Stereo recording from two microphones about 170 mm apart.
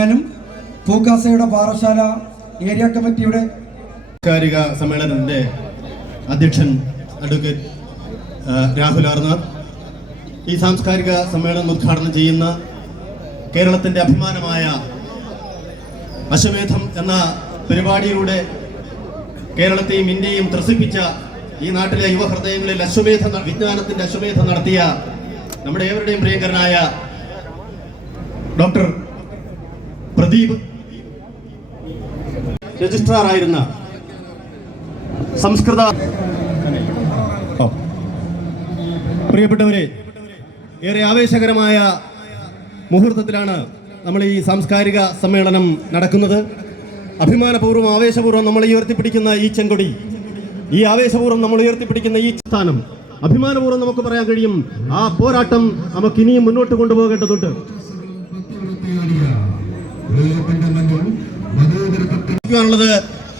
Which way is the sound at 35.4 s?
10° right (ahead or behind).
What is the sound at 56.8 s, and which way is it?
A man's voice, 40° left (ahead or behind).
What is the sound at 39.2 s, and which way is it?
A man's voice, 90° left.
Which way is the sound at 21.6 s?
90° left.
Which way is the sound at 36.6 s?
70° left (ahead or behind).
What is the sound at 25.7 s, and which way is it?
A man's voice, 90° left.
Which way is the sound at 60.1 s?
90° left.